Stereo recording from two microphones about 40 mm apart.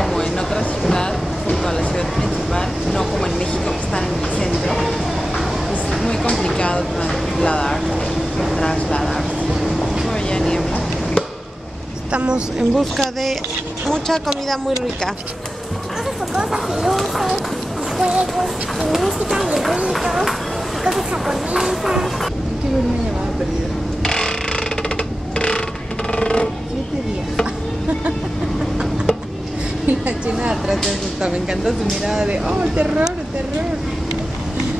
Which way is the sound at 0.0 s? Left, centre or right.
Centre.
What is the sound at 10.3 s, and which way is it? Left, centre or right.
Vehicle, centre.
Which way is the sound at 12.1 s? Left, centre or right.
Right.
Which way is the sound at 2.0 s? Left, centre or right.
Centre.